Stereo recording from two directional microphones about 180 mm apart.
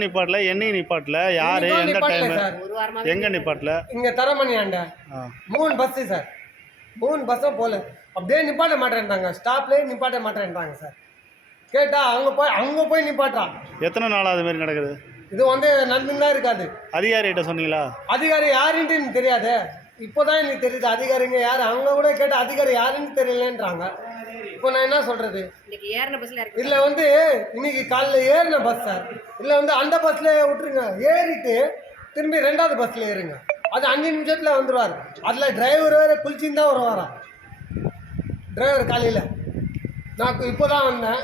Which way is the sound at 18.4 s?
25° left (ahead or behind).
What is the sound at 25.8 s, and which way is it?
A woman's voice, 45° left (ahead or behind).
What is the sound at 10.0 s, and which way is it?
Speech, 25° left (ahead or behind).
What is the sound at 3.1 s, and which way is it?
A man's voice, 5° left (ahead or behind).